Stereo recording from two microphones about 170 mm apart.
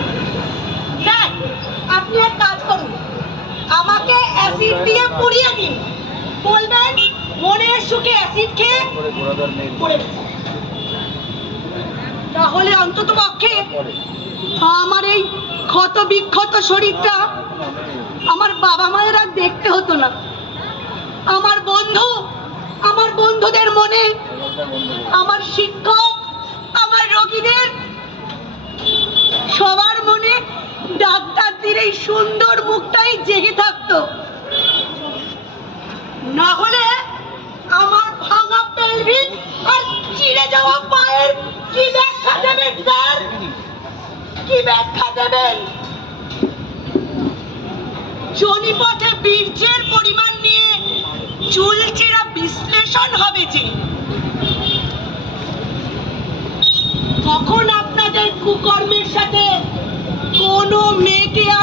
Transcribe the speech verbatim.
Sir আপনি এক কাজ করুন, আমাকে অ্যাসিড দিয়ে পুড়িয়ে দিন, বলবেন মনের সুখে অ্যাসিড খেয়ে পড়ে গেছে। তাহলে অন্তত পক্ষে আমার এই ক্ষত বিক্ষত শরীরটা আমার বাবা মায়ের আর দেখতে হতো না। আমার বন্ধু, আমার বন্ধুদের মনে, আমার শিক্ষক, আমার রোগীদের সবার মনে ডাক্তারদের এই সুন্দর মুখটাই জেগে থাকতো। না হলে আমার ভাঙা পেলভিস আর চিড়ে যাওয়া পায়ের কি ব্যাখ্যা দেবেন স্যার? কি ব্যাখ্যা দেবেন? জনিপথে বীর্যের পরিমাণ নিয়ে চুলচেরা বিশ্লেষণ হবে যে, তখন আপনাদের কুকর্মের সাথে কোনো মেয়েকে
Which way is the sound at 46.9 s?
45° left (ahead or behind).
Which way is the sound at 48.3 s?
25° left (ahead or behind).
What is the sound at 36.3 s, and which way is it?
A woman's voice, 10° left (ahead or behind).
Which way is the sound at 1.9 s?
25° left (ahead or behind).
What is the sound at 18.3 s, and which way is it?
A woman's voice, 30° left (ahead or behind).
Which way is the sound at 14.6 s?
35° left (ahead or behind).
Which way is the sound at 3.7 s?
25° left (ahead or behind).